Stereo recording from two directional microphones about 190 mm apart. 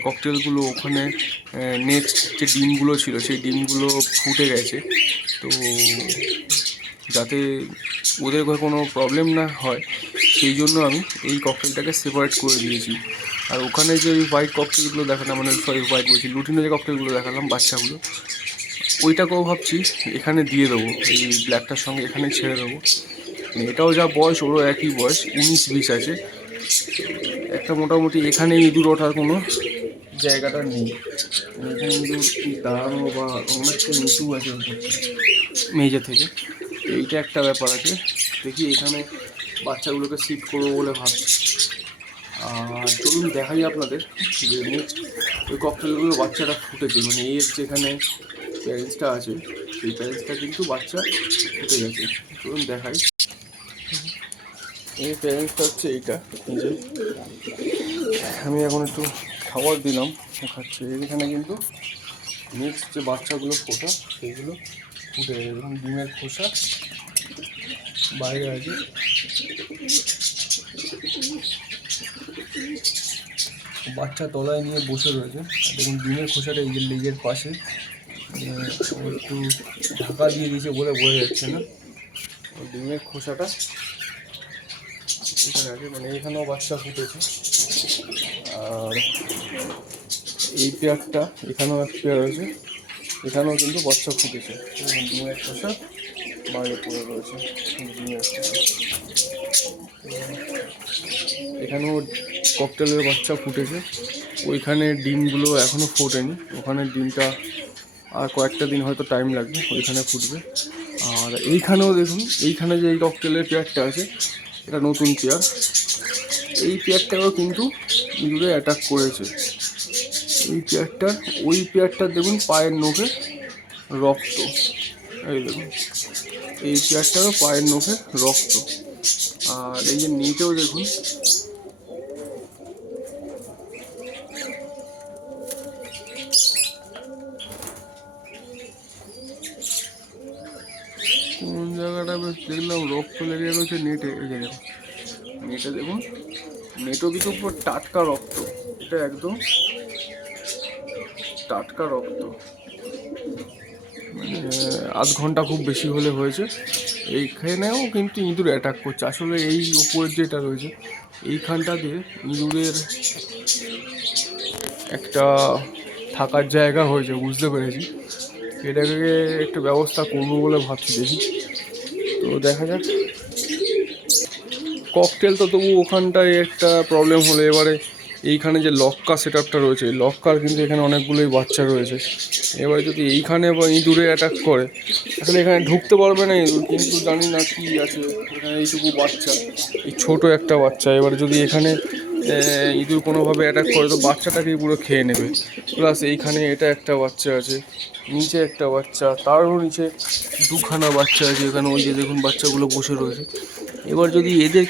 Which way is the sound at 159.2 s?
10° left (ahead or behind).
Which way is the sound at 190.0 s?
Centre (ahead or behind).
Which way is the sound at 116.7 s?
Centre (ahead or behind).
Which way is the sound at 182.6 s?
Centre (ahead or behind).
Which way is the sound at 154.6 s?
5° right (ahead or behind).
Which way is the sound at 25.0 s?
15° left (ahead or behind).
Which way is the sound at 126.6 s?
5° right (ahead or behind).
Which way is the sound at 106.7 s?
15° left (ahead or behind).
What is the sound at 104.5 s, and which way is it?
Speech, centre (ahead or behind).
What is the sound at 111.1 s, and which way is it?
Speech, 15° left (ahead or behind).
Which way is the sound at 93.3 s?
20° right (ahead or behind).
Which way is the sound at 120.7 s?
Centre (ahead or behind).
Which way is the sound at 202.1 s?
10° right (ahead or behind).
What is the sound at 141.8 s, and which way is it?
Speech, 5° right (ahead or behind).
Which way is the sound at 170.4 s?
15° left (ahead or behind).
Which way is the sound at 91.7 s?
20° right (ahead or behind).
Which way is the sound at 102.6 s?
15° right (ahead or behind).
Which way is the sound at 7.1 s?
5° left (ahead or behind).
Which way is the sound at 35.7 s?
5° left (ahead or behind).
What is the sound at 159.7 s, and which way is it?
Speech, 5° left (ahead or behind).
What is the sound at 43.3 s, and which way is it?
Speech, centre (ahead or behind).